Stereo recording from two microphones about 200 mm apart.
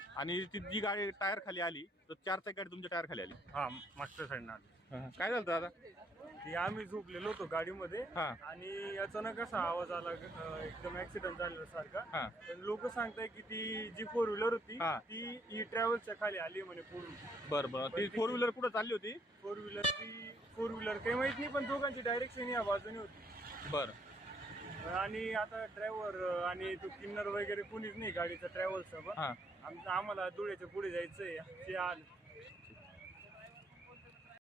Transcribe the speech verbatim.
आणि ती जी गाडी टायर खाली आली तर चार चाकी गाडी तुमच्या टायर खाली आली? हा, मागच्या साईडनं आली. काय झालं दादा? ती आम्ही झोपलेलो होतो गाडीमध्ये आणि अचानक असा आवाज आला, एकदम ऍक्सिडेंट झालेला सारखा. लोक सांगताय की ती जी फोर व्हीलर होती ती ई ट्रॅव्हल्सच्या खाली आली म्हणे पूर्ण. बरं बरं. ती फोर व्हीलर कुठं चालली होती? फोर व्हीलर ती फोर व्हीलर काही माहित नाही, पण दोघांची डायरेक्शन या बाजूने होती. बरं. आणि आता ड्रायव्हर आणि तो किन्नर वगैरे कोणीच नाही गाडीचा, ट्रॅव्हल्सचा पण. आम्हाला धुळ्याच्या पुढे जायचंय ते आलं.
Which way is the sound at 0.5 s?
20° left (ahead or behind).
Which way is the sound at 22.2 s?
10° left (ahead or behind).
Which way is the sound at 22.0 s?
30° left (ahead or behind).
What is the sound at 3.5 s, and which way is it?
Speech, 5° left (ahead or behind).